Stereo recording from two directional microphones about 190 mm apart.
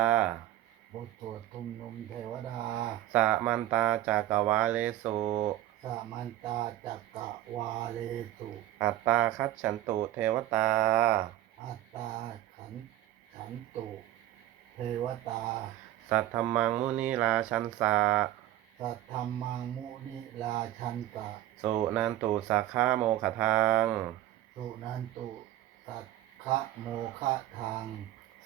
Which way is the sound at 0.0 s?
5° right (ahead or behind).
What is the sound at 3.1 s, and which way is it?
Speech, 5° right (ahead or behind).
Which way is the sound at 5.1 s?
20° right (ahead or behind).